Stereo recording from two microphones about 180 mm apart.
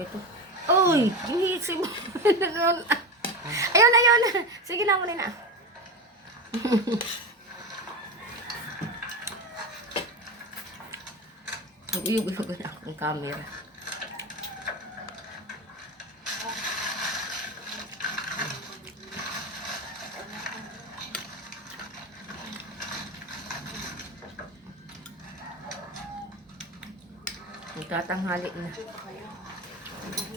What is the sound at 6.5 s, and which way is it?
Speech, 20° right (ahead or behind).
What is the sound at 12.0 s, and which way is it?
Speech, 15° right (ahead or behind).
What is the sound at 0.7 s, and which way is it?
Speech, 15° right (ahead or behind).